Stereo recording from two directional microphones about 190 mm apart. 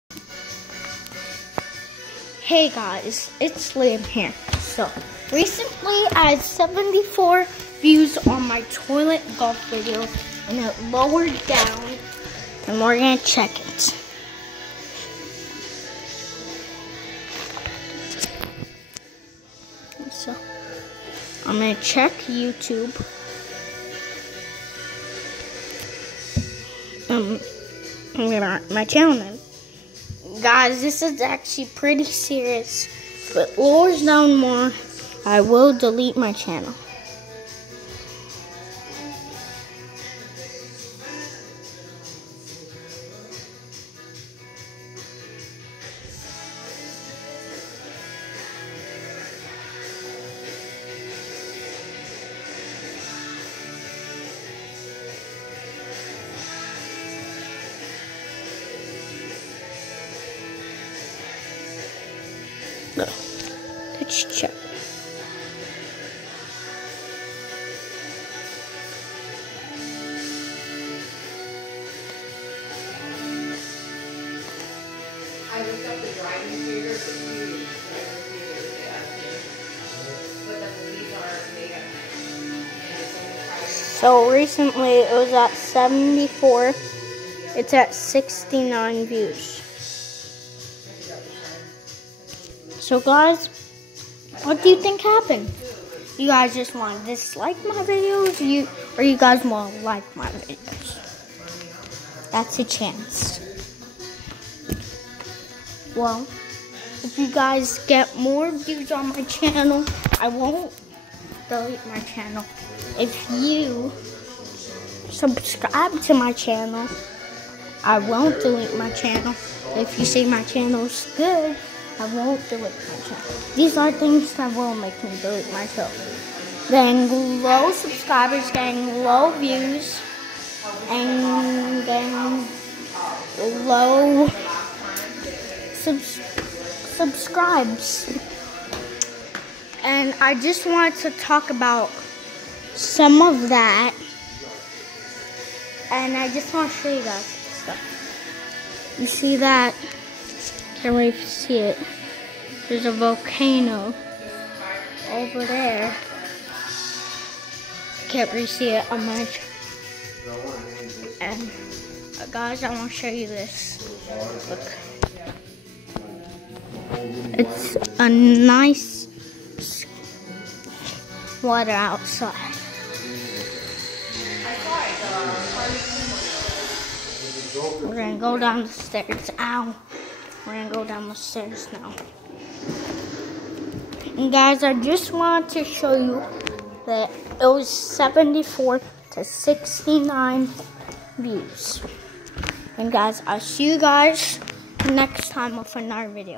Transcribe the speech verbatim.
Hey guys, it's Liam here. So, recently I had seventy-four views on my toilet golf video, and it lowered down, and we're gonna check it. So, I'm gonna check YouTube. Um, I'm gonna write my channel name. Guys, this is actually pretty serious. If it lowers down more, I will delete my channel. Let's check. I looked up the driving theater for you. Driving theater, yeah. But the movies are made up. So recently it was at seventy-four. It's at sixty-nine views. So guys, what do you think happened? You guys just want to dislike my videos, you or you guys want to like my videos? That's a chance. Well, if you guys get more views on my channel, I won't delete my channel. If you subscribe to my channel, I won't delete my channel. If you say my channel's good, I won't delete my channel. These are things that will make me delete my channel. Then low subscribers, getting low views, and then low subs subscribes. And I just wanted to talk about some of that. And I just want to show you guys stuff. You see that? Can't wait to see it. There's a volcano over there. Can't really see it on my. And uh, guys, I want to show you this. Look, it's a nice water outside. We're gonna go down the stairs. Ow. We're gonna go down the stairs now. And guys, I just wanted to show you that it was seventy-four to sixty-nine views. And guys, I'll see you guys next time with another video.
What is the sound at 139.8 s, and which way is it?
A woman's voice, 20° left (ahead or behind).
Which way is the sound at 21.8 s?
35° left (ahead or behind).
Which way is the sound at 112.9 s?
25° left (ahead or behind).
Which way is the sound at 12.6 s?
5° left (ahead or behind).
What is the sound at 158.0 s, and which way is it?
A woman's voice, centre (ahead or behind).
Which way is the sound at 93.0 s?
15° left (ahead or behind).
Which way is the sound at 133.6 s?
20° right (ahead or behind).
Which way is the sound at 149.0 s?
15° right (ahead or behind).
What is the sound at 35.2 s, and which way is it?
Speech, 40° right (ahead or behind).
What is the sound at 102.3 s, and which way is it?
A child's voice, 15° left (ahead or behind).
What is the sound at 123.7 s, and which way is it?
Speech, 20° left (ahead or behind).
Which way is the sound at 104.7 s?
50° right (ahead or behind).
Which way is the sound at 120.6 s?
35° left (ahead or behind).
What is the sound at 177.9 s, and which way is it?
A woman's voice, 10° left (ahead or behind).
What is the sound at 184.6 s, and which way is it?
A woman's voice, 10° right (ahead or behind).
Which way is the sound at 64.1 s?
40° left (ahead or behind).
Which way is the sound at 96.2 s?
10° left (ahead or behind).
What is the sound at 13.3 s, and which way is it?
Speech, 35° left (ahead or behind).